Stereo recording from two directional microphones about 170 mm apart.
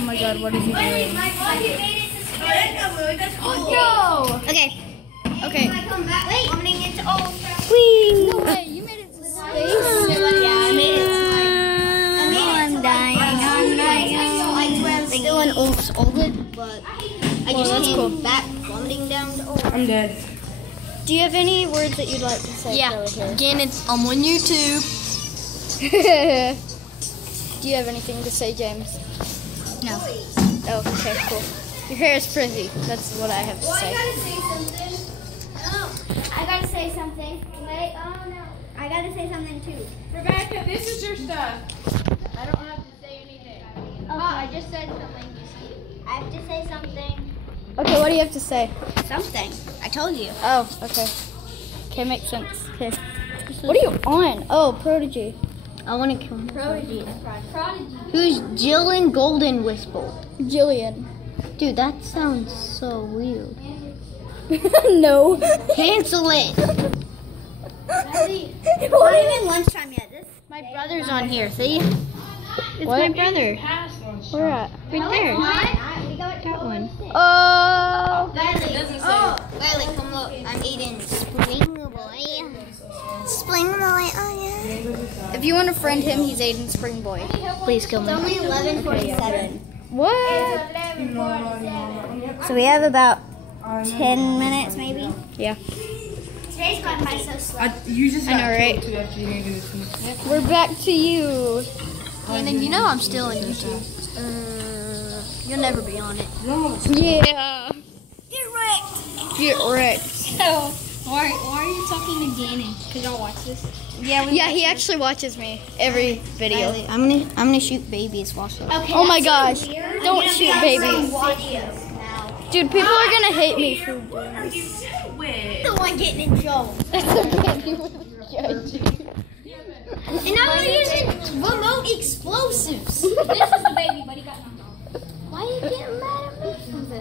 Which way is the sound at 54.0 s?
15° right (ahead or behind).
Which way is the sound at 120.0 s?
20° right (ahead or behind).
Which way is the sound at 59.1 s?
10° left (ahead or behind).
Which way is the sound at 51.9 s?
25° right (ahead or behind).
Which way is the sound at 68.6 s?
10° right (ahead or behind).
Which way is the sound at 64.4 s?
10° right (ahead or behind).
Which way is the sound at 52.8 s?
10° right (ahead or behind).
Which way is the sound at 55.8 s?
40° left (ahead or behind).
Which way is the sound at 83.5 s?
65° left (ahead or behind).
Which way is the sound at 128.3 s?
5° left (ahead or behind).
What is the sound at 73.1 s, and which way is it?
A woman's voice, 40° right (ahead or behind).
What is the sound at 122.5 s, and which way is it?
A woman's voice, 5° right (ahead or behind).